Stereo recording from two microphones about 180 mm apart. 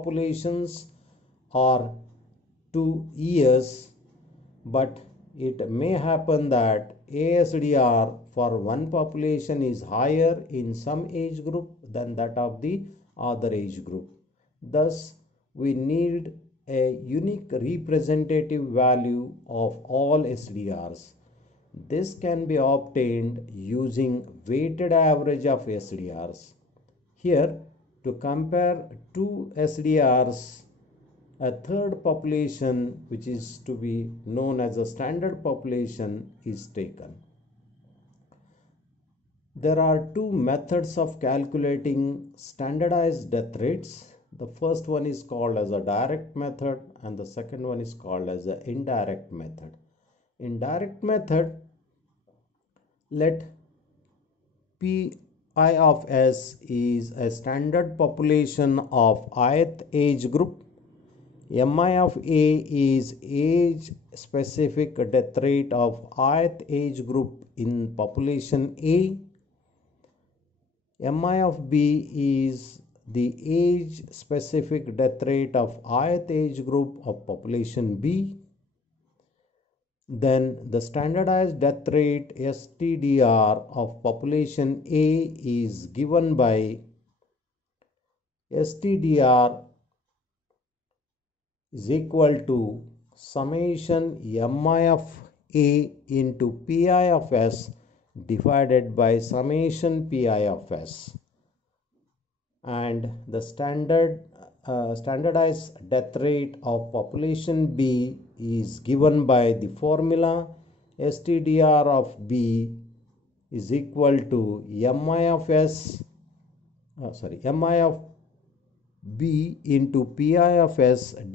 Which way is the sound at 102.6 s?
30° left (ahead or behind).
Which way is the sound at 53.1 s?
45° left (ahead or behind).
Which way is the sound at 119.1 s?
55° left (ahead or behind).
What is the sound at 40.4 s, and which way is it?
Speech, 45° left (ahead or behind).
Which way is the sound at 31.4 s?
45° left (ahead or behind).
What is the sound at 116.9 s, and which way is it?
Speech, 40° left (ahead or behind).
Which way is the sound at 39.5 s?
40° left (ahead or behind).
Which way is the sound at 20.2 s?
40° left (ahead or behind).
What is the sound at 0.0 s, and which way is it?
Speech, 35° left (ahead or behind).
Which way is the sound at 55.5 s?
55° left (ahead or behind).